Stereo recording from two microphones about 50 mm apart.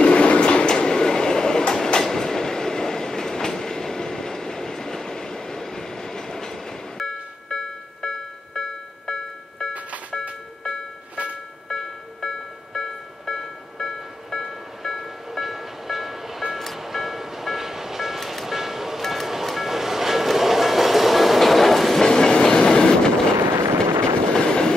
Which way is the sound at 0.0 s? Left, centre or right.
Left.